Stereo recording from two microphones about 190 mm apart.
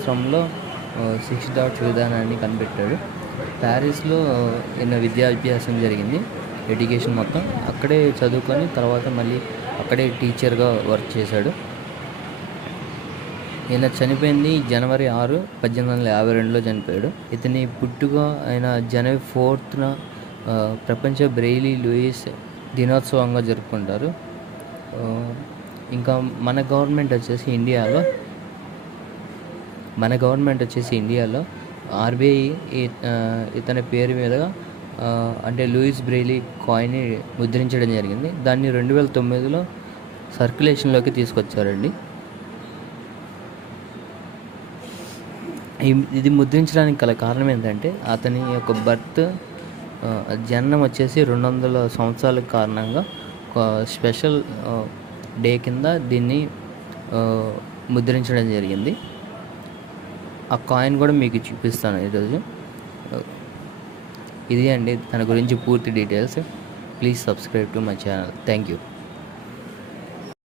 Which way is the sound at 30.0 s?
55° right (ahead or behind).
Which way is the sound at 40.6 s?
60° right (ahead or behind).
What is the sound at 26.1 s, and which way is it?
Speech, 55° right (ahead or behind).